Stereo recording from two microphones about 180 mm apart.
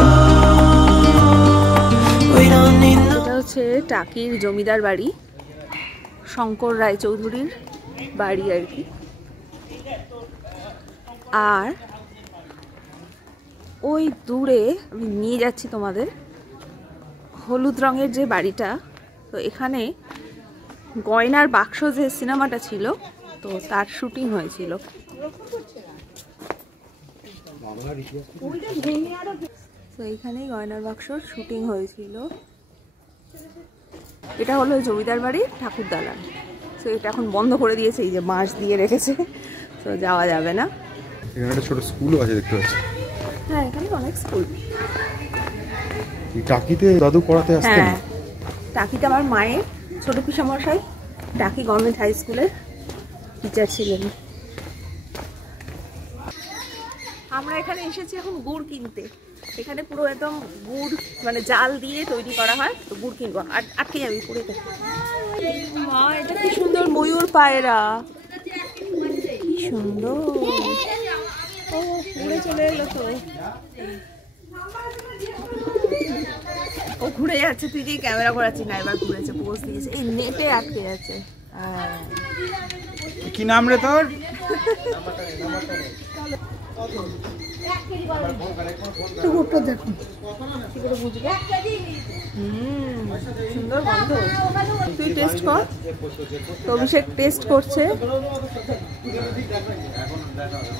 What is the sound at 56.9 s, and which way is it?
A woman's voice, 10° right (ahead or behind).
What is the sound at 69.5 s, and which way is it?
Speech, 10° left (ahead or behind).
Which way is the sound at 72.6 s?
50° left (ahead or behind).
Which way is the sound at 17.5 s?
Centre (ahead or behind).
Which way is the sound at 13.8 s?
Centre (ahead or behind).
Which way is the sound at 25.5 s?
25° left (ahead or behind).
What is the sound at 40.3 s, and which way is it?
Speech, 10° left (ahead or behind).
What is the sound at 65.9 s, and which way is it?
Speech, 40° left (ahead or behind).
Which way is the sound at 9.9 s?
35° left (ahead or behind).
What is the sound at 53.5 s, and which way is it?
A woman's voice, 15° right (ahead or behind).